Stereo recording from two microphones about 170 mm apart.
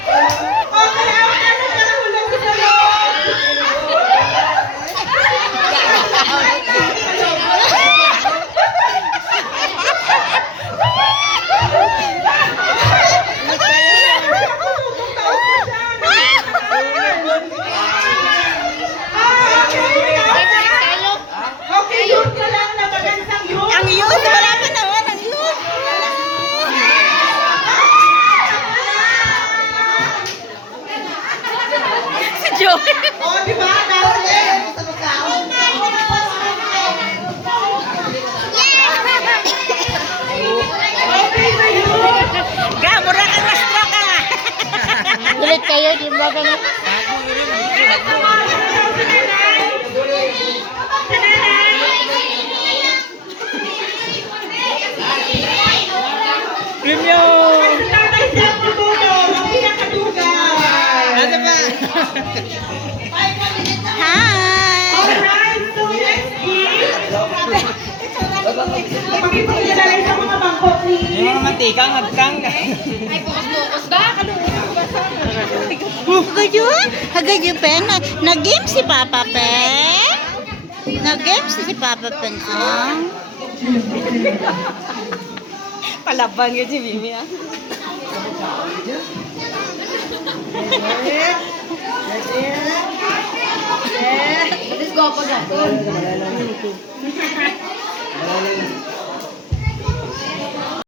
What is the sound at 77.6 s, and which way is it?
A woman's voice, 30° right (ahead or behind).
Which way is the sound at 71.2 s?
20° left (ahead or behind).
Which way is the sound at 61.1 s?
90° right.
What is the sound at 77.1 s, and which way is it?
A woman's voice, 10° right (ahead or behind).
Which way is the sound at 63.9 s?
5° right (ahead or behind).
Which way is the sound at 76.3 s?
10° left (ahead or behind).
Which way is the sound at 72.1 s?
40° left (ahead or behind).